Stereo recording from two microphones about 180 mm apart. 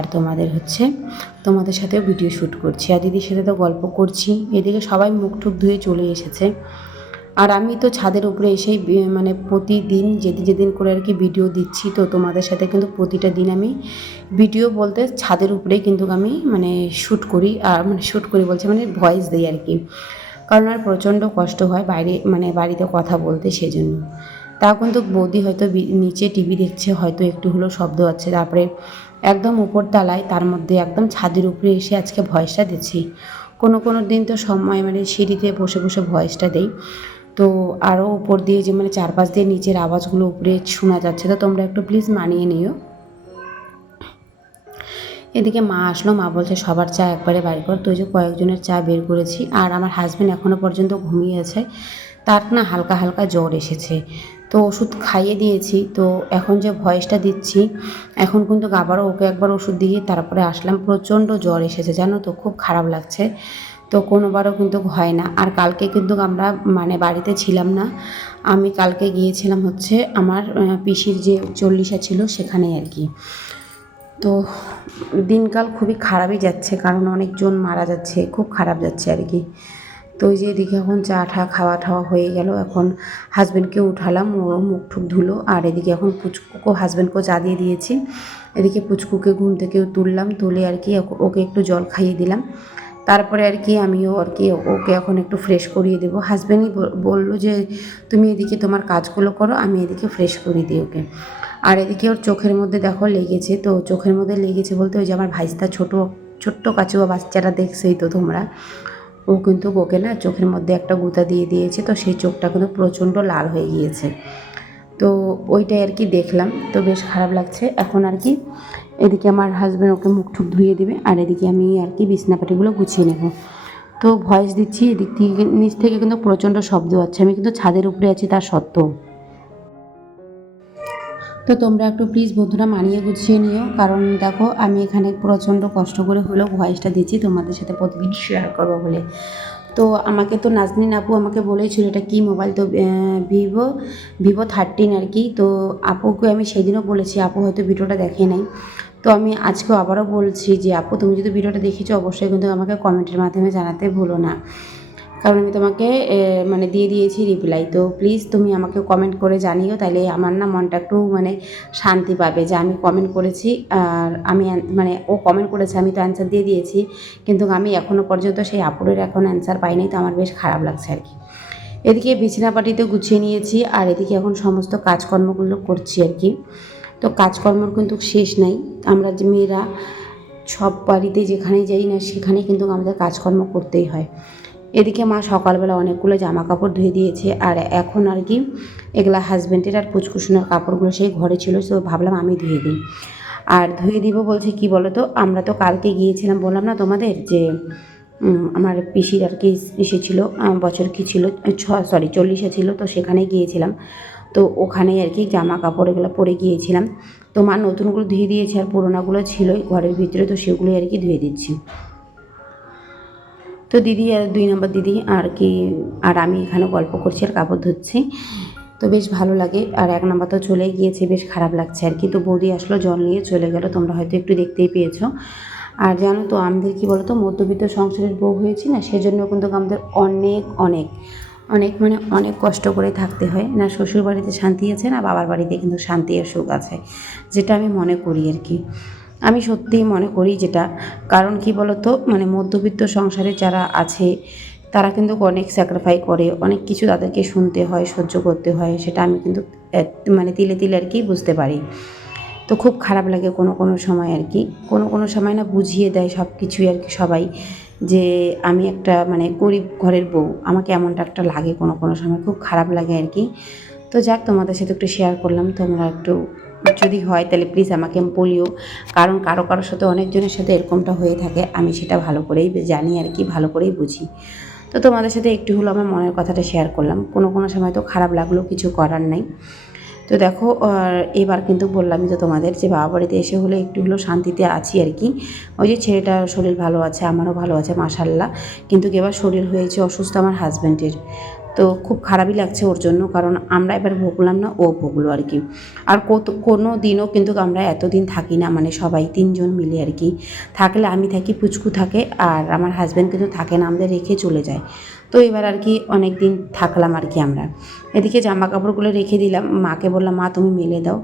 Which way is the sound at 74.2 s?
25° right (ahead or behind).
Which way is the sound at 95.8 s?
15° right (ahead or behind).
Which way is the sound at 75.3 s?
10° right (ahead or behind).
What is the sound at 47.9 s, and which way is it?
A woman's voice, 20° right (ahead or behind).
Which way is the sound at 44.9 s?
20° right (ahead or behind).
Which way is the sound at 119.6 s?
5° right (ahead or behind).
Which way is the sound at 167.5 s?
20° right (ahead or behind).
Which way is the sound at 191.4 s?
20° right (ahead or behind).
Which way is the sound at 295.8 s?
5° right (ahead or behind).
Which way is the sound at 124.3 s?
10° right (ahead or behind).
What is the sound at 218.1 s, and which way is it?
Speech, 20° right (ahead or behind).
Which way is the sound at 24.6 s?
20° right (ahead or behind).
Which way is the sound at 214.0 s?
10° right (ahead or behind).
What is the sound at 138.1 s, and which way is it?
Speech, 50° right (ahead or behind).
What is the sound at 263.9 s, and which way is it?
A woman's voice, 5° right (ahead or behind).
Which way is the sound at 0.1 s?
25° right (ahead or behind).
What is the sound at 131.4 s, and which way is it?
A woman's voice, 30° right (ahead or behind).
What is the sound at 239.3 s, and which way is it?
A woman's voice, 10° right (ahead or behind).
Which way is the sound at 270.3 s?
20° right (ahead or behind).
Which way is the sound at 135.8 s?
35° right (ahead or behind).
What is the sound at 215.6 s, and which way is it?
Speech, 10° right (ahead or behind).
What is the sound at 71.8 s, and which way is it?
Speech, 20° right (ahead or behind).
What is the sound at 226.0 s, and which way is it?
A woman's voice, 15° right (ahead or behind).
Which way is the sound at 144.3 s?
20° right (ahead or behind).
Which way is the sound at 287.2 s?
5° right (ahead or behind).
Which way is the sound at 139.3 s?
25° right (ahead or behind).